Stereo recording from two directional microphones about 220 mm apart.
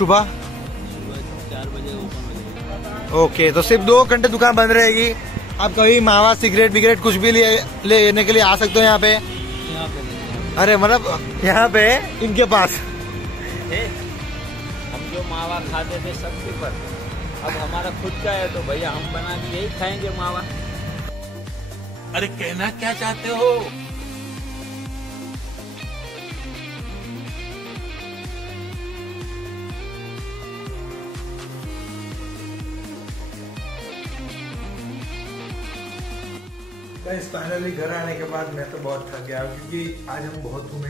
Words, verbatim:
सुबह चार बजे ओपन। ओके, तो सिर्फ दो घंटे दुकान बंद रहेगी। आप कभी मावा सिगरेट विगरेट कुछ भी ले, लेने के लिए आ सकते हो यहाँ पे। यहाँ पे अरे मतलब यहाँ पे इनके पास हम जो मावा खाते थे सबके पर, अब हमारा खुद का है तो भैया हम बना के यही खाएंगे मावा। अरे कहना क्या चाहते हो? फाइनली घर आने के बाद मैं तो बहुत थक गया क्योंकि आज हम बहुत घूमे।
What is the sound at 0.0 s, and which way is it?
Speech, 30° left (ahead or behind).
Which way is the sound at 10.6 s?
25° left (ahead or behind).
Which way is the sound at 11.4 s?
10° left (ahead or behind).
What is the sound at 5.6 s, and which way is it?
Speech, 40° left (ahead or behind).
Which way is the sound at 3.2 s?
25° left (ahead or behind).